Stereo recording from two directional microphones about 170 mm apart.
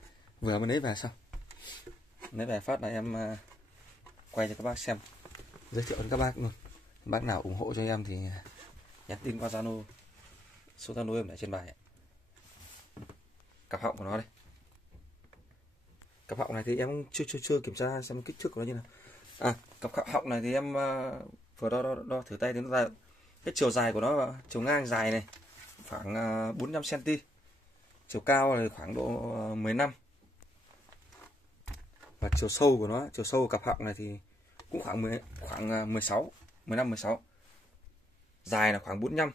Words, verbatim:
Vừa mới lấy về xong, lấy về phát là em quay cho các bác xem, giới thiệu cho các bác luôn. Bác nào ủng hộ cho em thì nhắn tin qua Zalo, số Zalo em để trên bài. Cặp họng của nó đây, cặp họng này thì em chưa chưa chưa kiểm tra xem kích thước của nó như nào. À, cặp họng này thì em vừa đo đo, đo thử tay đến ra cái chiều dài của nó, chiều ngang dài này khoảng bốn mươi lăm xăng ti mét, chiều cao là khoảng độ mười lăm, và chiều sâu của nó, chiều sâu của cặp họng này thì cũng khoảng mười, khoảng mười sáu, mười lăm mười sáu, dài là khoảng bốn mươi lăm,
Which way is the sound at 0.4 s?
25° left (ahead or behind).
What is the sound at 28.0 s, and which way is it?
Speech, 10° left (ahead or behind).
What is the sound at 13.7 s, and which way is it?
Speech, centre (ahead or behind).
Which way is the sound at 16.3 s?
5° left (ahead or behind).